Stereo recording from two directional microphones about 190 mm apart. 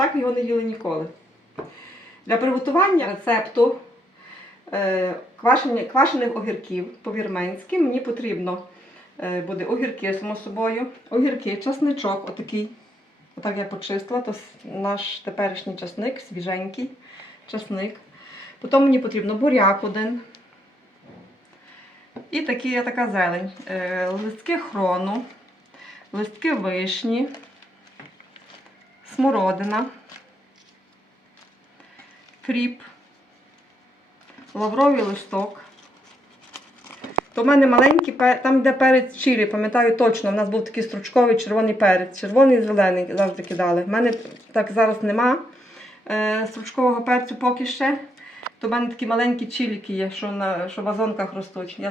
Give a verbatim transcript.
Так його не їли ніколи. Для приготування рецепту квашених огірків по-вірменськи мені потрібно буде огірки, само собою, огірки, часничок, отакий, отак я почистила, то наш теперішній часник, свіженький часник. Потім мені потрібно буряк один. І такі, така зелень. Листки хрону, листки вишні, смородина, кріп, лавровий листок. То в мене маленький, там йде перець чилі, пам'ятаю точно, у нас був такий стручковий червоний перець, червоний і зелений завжди кидали. У мене так зараз нема е, стручкового перцю поки ще, то в мене такі маленькі чиліки є, що, на, що в вазонках ростуть.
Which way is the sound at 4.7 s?
10° left (ahead or behind).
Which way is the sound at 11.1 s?
20° left (ahead or behind).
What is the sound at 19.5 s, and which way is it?
Speech, 25° left (ahead or behind).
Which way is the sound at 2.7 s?
10° left (ahead or behind).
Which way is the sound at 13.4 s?
25° left (ahead or behind).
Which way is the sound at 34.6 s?
Centre (ahead or behind).